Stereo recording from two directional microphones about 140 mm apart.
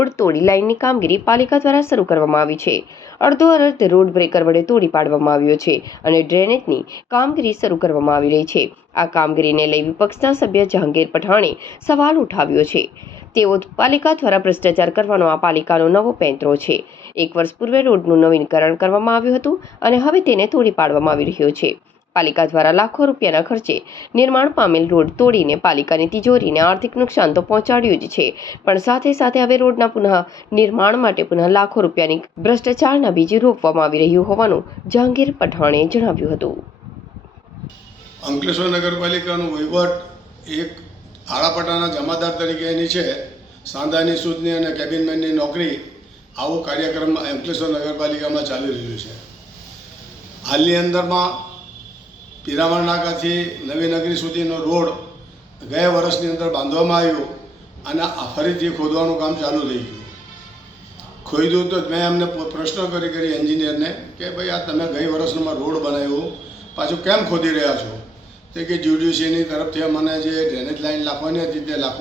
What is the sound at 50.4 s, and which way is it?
A man's voice, centre (ahead or behind).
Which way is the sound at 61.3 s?
5° right (ahead or behind).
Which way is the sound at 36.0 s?
20° left (ahead or behind).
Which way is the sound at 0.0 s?
20° left (ahead or behind).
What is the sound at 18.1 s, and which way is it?
Speech, 15° left (ahead or behind).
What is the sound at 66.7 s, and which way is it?
A man's voice, centre (ahead or behind).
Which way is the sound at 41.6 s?
5° left (ahead or behind).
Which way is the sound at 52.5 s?
Centre (ahead or behind).